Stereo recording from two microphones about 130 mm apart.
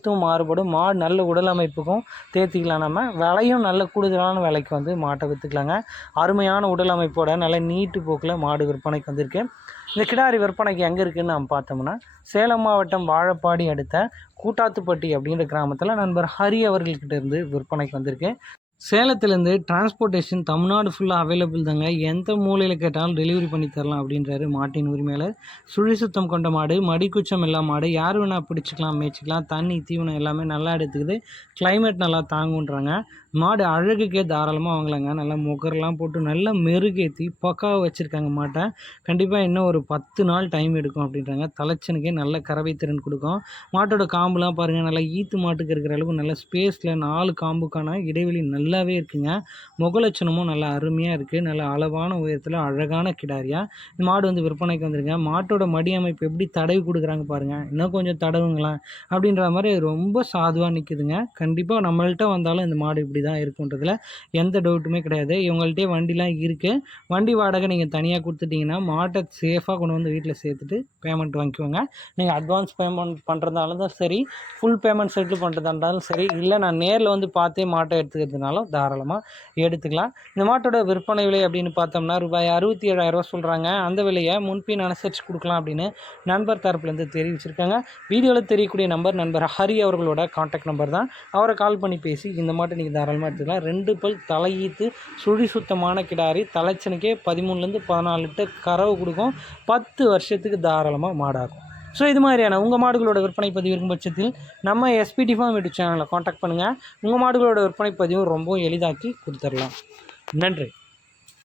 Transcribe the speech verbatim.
மாறுபடும். மாடு நல்ல உடல் அமைப்புக்கும் தேர்த்திக்கலாம். நம்ம விலையும் நல்ல கூடுதலான விலைக்கு வந்து மாட்டை விற்றுக்கலாங்க. அருமையான உடல் அமைப்போட நல்ல நீட்டு போக்கில் மாடு விற்பனைக்கு வந்திருக்கு. இந்த கிடாரி விற்பனைக்கு எங்கே இருக்குதுன்னு நம்ம பார்த்தோம்னா சேலம் மாவட்டம் வாழப்பாடி அடுத்த கூட்டாத்துப்பட்டி அப்படின்ற கிராமத்தில் நண்பர் ஹரி அவர்கள்கிட்ட இருந்து விற்பனைக்கு வந்திருக்கு. சேலத்துலேருந்து டிரான்ஸ்போர்ட்டேஷன் தமிழ்நாடு ஃபுல்லாக அவைலபிள் தாங்க. எந்த மூலையில் கேட்டாலும் டெலிவரி பண்ணி தரலாம் அப்படின்றாரு மாட்டின் உரிமையாளர். சுழி சுத்தம் கொண்ட மாடு, மடிக்குச்சம் எல்லா மாடு, யார் வேணால் பிடிச்சிக்கலாம், மேய்ச்சிக்கலாம். தண்ணி தீவனம் எல்லாமே நல்லா எடுத்துக்குது. கிளைமேட் நல்லா தாங்குன்றாங்க. மாடு அழகுக்கே தாராளமாக வாங்கலாங்க. நல்லா முகரெலாம் போட்டு நல்லா மெருகேற்றி பக்காவாக வச்சுருக்காங்க மாட்டை. கண்டிப்பாக இன்னும் ஒரு பத்து நாள் டைம் எடுக்கும் அப்படின்றாங்க. தலைச்சனுக்கே நல்ல கறவை திறன் கொடுக்கும். மாட்டோட காம்புலாம் பாருங்கள், நல்லா ஈத்து மாட்டுக்கு இருக்கிற அளவுக்கு நல்ல ஸ்பேஸில் நாலு காம்புக்கான இடைவெளி நல்லாவே இருக்குங்க. முகலட்சணமும் நல்லா அருமையாக இருக்குது. நல்ல அளவான உயரத்தில் அழகான கிடாரியாக இந்த மாடு வந்து விற்பனைக்கு வந்துருங்க. மாட்டோட மடி அமைப்பு எப்படி தடவி கொடுக்குறாங்க பாருங்கள். இன்னும் கொஞ்சம் தடவுங்களேன் அப்படின்ற மாதிரி ரொம்ப சாதுவாக நிற்குதுங்க. கண்டிப்பாக நம்மள்கிட்ட வந்தாலும் இந்த மாடு இப்படி தான் இருக்குன்றதுல எந்த டவுட்டுமே கிடையாது. இவங்கள்ட்டே வண்டிலாம் இருக்குது. வண்டி வாடகை நீங்கள் தனியாக கொடுத்துட்டிங்கன்னா மாட்டை சேஃபாக கொண்டு வந்து வீட்டில் சேர்த்துட்டு பேமெண்ட் வாங்கிக்குவாங்க. நீங்கள் அட்வான்ஸ் பேமெண்ட் பண்ணுறதாலும் தான் சரி, ஃபுல் பேமெண்ட் செட்டில் பண்ணுறதா இருந்தாலும் சரி, இல்லை நான் நேரில் வந்து பார்த்தே மாட்டை எடுத்துக்கிறதுனாலும் தாராளமாக எடுத்துக்கலாம். இந்த மாட்டோட விற்பனை விலை அப்படின்னு பார்த்தோம்னா ரூபாய் அறுபத்தி ஏழாயிரம் ரூபா சொல்கிறாங்க. அந்த விலையை முன்பின் அனுசரித்து கொடுக்கலாம் அப்படின்னு நண்பர் தரப்புலேருந்து தெரிவிச்சிருக்காங்க. வீடியோவில் தெரியக்கூடிய நம்பர் நண்பர் ஹரி அவர்களோட கான்டாக்ட் நம்பர் தான். அவரை கால் பண்ணி பேசி இந்த மாட்டை நீங்கள் தாராளமாக எடுத்துக்கலாம். ரெண்டு பல் தலையீத்து சுழி சுத்தமான கிடாரி. தலைச்சனுக்கே பதிமூணுலேருந்து பதினாலு லிட்டர் கறவை கொடுக்கும். பத்து வருஷத்துக்கு தாராளமாக மாடாகும். ஸோ இது மாதிரியான உங்கள் மாடுகளோட விற்பனை பதிவு இருக்கும் பட்சத்தில் நம்ம எஸ்பிடி ஃபார்ம் யூடியூப் சேனலில் காண்டாக்ட் பண்ணுங்கள். உங்கள் மாடுகளோட விற்பனை பதிவும் ரொம்பவும் எளிதாக்கி கொடுத்துடலாம். நன்றி.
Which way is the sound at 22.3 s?
5° right (ahead or behind).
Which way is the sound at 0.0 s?
15° right (ahead or behind).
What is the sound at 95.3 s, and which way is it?
Speech, 15° right (ahead or behind).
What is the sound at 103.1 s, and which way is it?
Speech, 15° right (ahead or behind).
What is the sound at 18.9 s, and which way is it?
Speech, centre (ahead or behind).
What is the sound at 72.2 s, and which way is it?
Speech, 20° right (ahead or behind).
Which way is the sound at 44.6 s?
Centre (ahead or behind).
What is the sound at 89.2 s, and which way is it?
A man's voice, 5° left (ahead or behind).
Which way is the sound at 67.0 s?
5° right (ahead or behind).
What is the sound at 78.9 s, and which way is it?
Speech, 5° right (ahead or behind).